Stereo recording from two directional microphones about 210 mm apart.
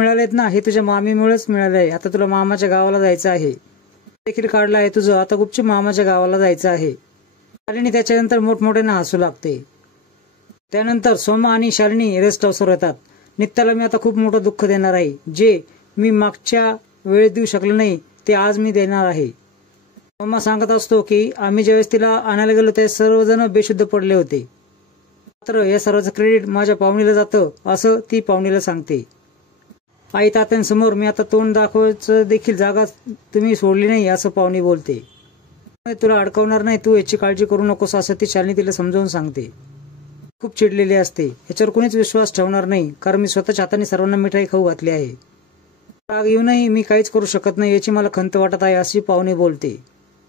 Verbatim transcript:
मिळालेत ना, हे तुझ्या मामीमुळेच मिळालंय. आता तुला मामाच्या गावाला जायचं आहे. देखील काढला आहे तुझं. आता गुपचूप मामाच्या गावाला जायचं आहे. शालिनी त्याच्यानंतर मोठमोठ्याने हसू लागते. त्यानंतर सोमा आणि शालिनी रेस्ट हाऊसवर येतात. नित्याला मी आता खूप मोठं दुःख देणार आहे. जे मी मागच्या वेळेत देऊ शकलो नाही ते आज मी देणार आहे. सोमा सांगत असतो की आम्ही ज्यावेळेस तिला आणायला गेलो ते सर्वजण बेशुद्ध पडले होते, मात्र या सर्वांचं क्रेडिट माझ्या पाहुणीला जातं असं ती पाहुणीला सांगते. आई तात्यांसमोर मी आता तोंड दाखवायचं देखील जागा तुम्ही सोडली नाही असं पाहुणी बोलते. तुला अडकवणार नाही, तू याची काळजी करू नकोस असं ती शालिनी तिला समजावून सांगते. खूप चिडलेली असते. याच्यावर कोणीच विश्वास ठेवणार नाही कारण मी स्वतःच्या हाताने सर्वांना मिठाई खाऊ घातली आहे. राग येऊनही मी काहीच करू शकत नाही याची मला खंत वाटत आहे अशी पाहुणी बोलते.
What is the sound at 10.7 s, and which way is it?
A man's voice, 45° left (ahead or behind).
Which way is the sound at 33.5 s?
45° left (ahead or behind).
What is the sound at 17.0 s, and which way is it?
Speech, 45° left (ahead or behind).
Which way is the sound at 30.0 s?
45° left (ahead or behind).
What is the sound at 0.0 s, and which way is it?
A man's voice, 45° left (ahead or behind).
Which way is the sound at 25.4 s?
45° left (ahead or behind).